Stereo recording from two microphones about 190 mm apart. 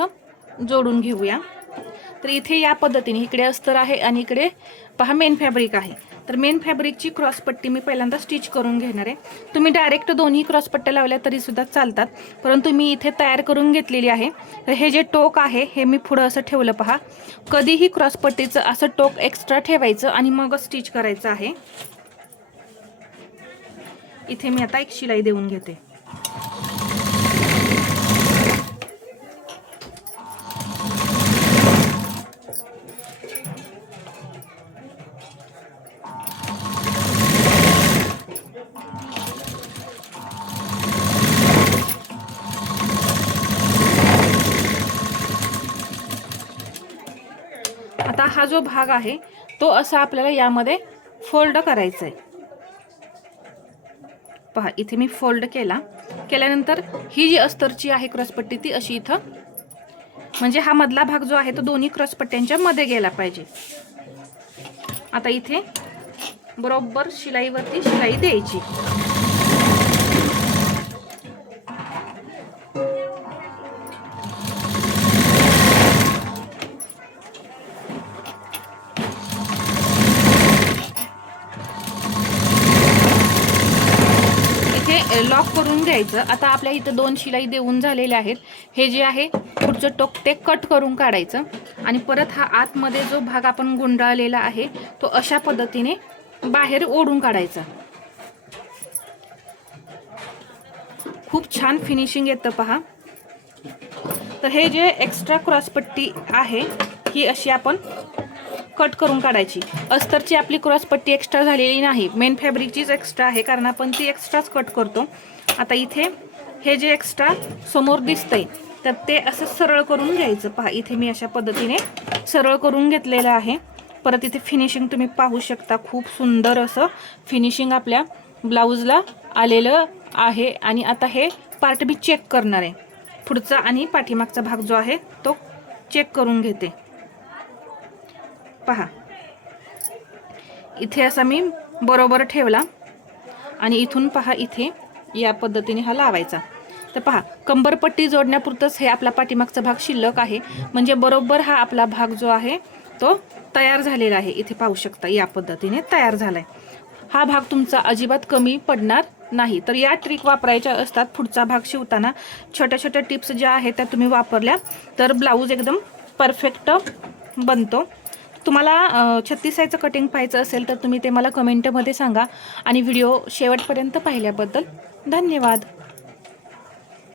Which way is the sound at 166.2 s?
30° left (ahead or behind).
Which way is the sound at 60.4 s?
50° left (ahead or behind).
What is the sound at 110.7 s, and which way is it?
A woman's voice, 35° left (ahead or behind).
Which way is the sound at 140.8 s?
50° left (ahead or behind).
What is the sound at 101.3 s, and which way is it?
A woman's voice, 40° left (ahead or behind).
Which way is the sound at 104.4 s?
35° left (ahead or behind).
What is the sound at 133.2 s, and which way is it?
A woman's voice, 40° left (ahead or behind).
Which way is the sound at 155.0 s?
45° left (ahead or behind).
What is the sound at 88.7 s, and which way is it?
A woman's voice, 35° left (ahead or behind).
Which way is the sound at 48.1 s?
45° left (ahead or behind).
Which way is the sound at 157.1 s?
35° left (ahead or behind).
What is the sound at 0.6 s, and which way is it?
A woman's voice, 25° left (ahead or behind).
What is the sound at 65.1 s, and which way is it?
Speech, 65° left (ahead or behind).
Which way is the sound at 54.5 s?
50° left (ahead or behind).